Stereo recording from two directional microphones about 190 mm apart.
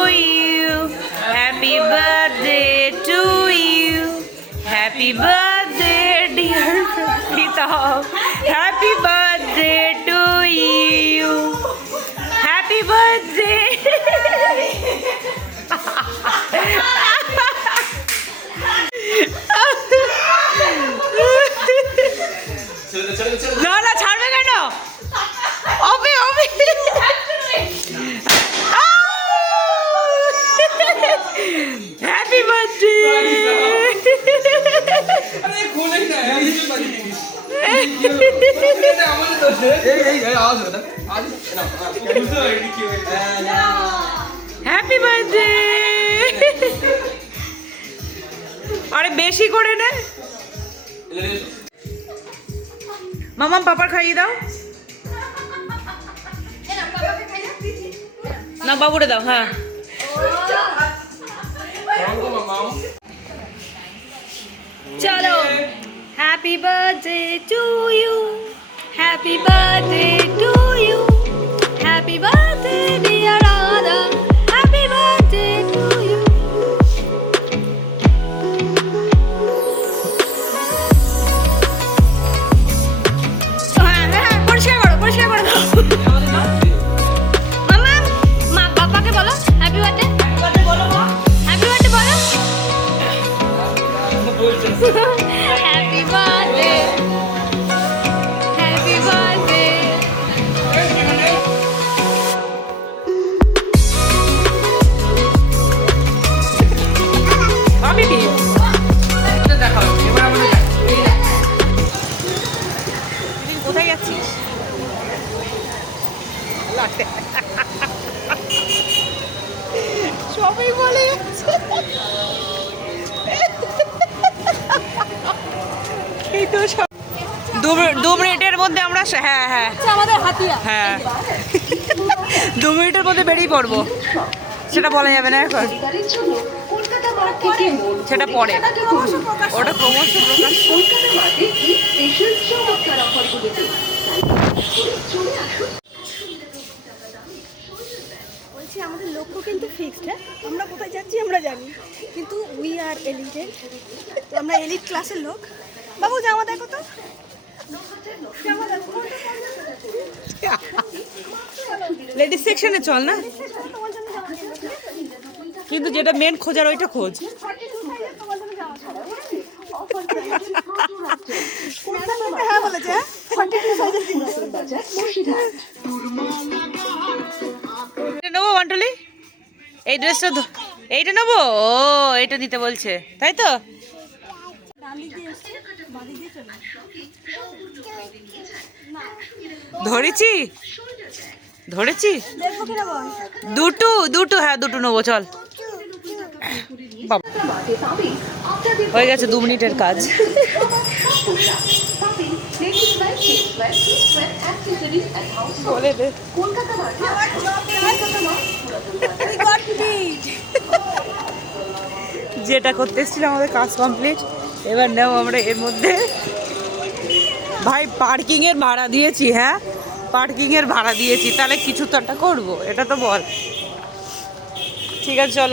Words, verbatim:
you. Happy birthday to you. Happy birthday, dear Pritap. Happy birthday to you. Happy birthday. না না ছাড়বে কেন? অবে অবে happy birthday. আরে খোলে না এই এই এই আওয়াজ হলো আজ না বুঝছো এডি কি হয় হ্যাপি বার্থডে। আরে বেশি করে নে মামা পাপার খাইয়ে দাও না বাবুরে দাও। হ্যাঁ চলো happy birthday to you happy birthday to you happy birthday dear Radha happy birthday to you. হ্যাঁ হ্যাঁ পরিষ্কার করো পরিষ্কার করে দাও। মামা মা বাবাকে বলো হ্যাপি বার্থডে হ্যাপি বার্থডে বলো মা হ্যাপি বার্থডে বলো হ্যাপি বার্থডে হ্যাপি বার্থডে। আমি কি দেখাও এবার আমরা তুই কোথায় যাচ্ছিস? লাটে সবাই বলে যাচ্ছে দু মিনিটের মধ্যে আমরা হ্যাঁ হ্যাঁ আমাদের হাতিয়া হ্যাঁ দু মিনিটের মধ্যে বেরিয়ে পড়বো সেটা বলা যাবে না এখন সেটা পরে ওটা ক্রমশ প্রকাশ। বলছি আমাদের লক্ষ্য কিন্তু ফিক্সড। হ্যাঁ আমরা কোথায় যাচ্ছি আমরা জানি কিন্তু উই আর এলিটেড আমরা এলিট ক্লাসের লোক। বাবু জামা দেখো তো লেডিস সেকশনে চল না কিন্তু যেটা মেন খোঁজার ওইটা খোঁজ। হ্যাঁ বলেছে নেবো ওয়ান্টলি এই ড্রেসটা এইটা নেবো ও এইটা দিতে বলছে তাই তো। ধরেছি ধরেছি দুটো দুটো হ্যাঁ দুটো নেবো চল। হয়ে গেছে দু মিনিটের কাজ। যেটা করতে এসেছিলাম আমাদের কাজ কমপ্লিট। এবার নেও আমরা এর মধ্যে ভাই পার্কিংয়ের ভাড়া দিয়েছি। হ্যাঁ পার্কিংয়ের ভাড়া দিয়েছি তাহলে কিছু তো একটা করবো এটা তো বল। ঠিক আছে চলো।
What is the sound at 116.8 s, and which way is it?
Speech, 15° right (ahead or behind).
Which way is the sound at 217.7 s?
20° right (ahead or behind).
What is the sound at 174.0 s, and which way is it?
Speech, 40° left (ahead or behind).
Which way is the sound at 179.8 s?
Centre (ahead or behind).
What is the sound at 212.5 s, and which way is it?
Speech, 10° right (ahead or behind).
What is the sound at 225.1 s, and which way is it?
Speech, 5° left (ahead or behind).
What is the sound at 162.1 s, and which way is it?
Speech, 50° left (ahead or behind).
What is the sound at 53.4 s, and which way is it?
A man's voice, 10° left (ahead or behind).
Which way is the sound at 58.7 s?
30° left (ahead or behind).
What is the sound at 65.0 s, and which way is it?
A man's voice, 10° left (ahead or behind).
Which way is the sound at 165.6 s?
25° left (ahead or behind).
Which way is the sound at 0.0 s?
10° left (ahead or behind).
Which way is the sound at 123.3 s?
30° right (ahead or behind).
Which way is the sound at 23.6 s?
10° left (ahead or behind).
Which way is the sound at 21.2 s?
5° left (ahead or behind).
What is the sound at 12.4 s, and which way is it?
Music, 10° left (ahead or behind).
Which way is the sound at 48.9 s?
5° left (ahead or behind).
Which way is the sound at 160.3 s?
55° left (ahead or behind).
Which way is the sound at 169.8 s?
40° left (ahead or behind).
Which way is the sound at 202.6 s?
50° right (ahead or behind).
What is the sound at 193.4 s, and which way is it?
Speech, 15° left (ahead or behind).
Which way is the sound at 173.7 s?
25° left (ahead or behind).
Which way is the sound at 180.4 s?
Centre (ahead or behind).